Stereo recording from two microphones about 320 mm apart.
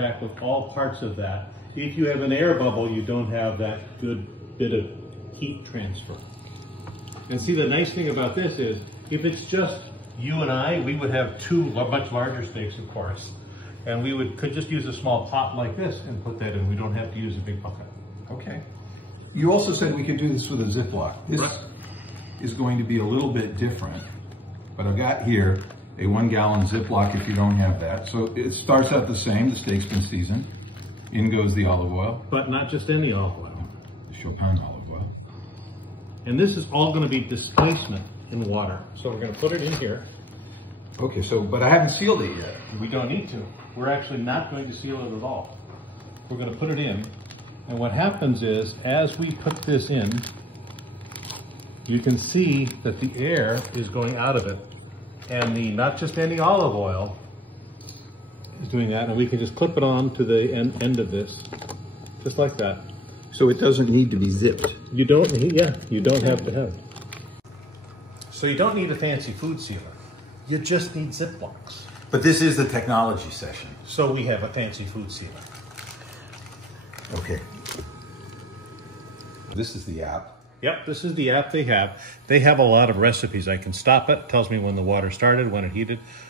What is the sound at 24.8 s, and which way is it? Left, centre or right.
A man's voice, centre.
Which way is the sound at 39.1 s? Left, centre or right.
Centre.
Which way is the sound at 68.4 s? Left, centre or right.
Centre.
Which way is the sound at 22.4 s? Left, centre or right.
Centre.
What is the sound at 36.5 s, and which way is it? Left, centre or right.
A man's voice, centre.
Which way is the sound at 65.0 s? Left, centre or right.
Centre.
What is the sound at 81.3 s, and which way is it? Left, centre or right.
Speech, right.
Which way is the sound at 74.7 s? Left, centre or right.
Right.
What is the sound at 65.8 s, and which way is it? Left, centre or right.
Speech, centre.